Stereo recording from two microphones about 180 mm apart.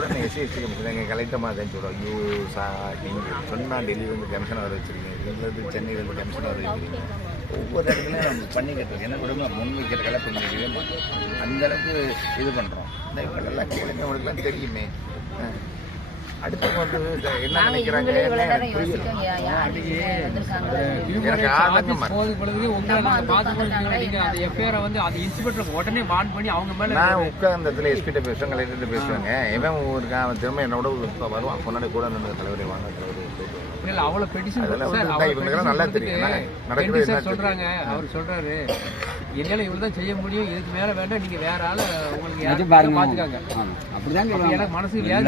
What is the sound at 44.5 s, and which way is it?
Speech, 15° left (ahead or behind).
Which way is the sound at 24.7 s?
20° left (ahead or behind).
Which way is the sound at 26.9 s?
10° right (ahead or behind).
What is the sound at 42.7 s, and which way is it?
Speech, 65° left (ahead or behind).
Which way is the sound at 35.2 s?
10° right (ahead or behind).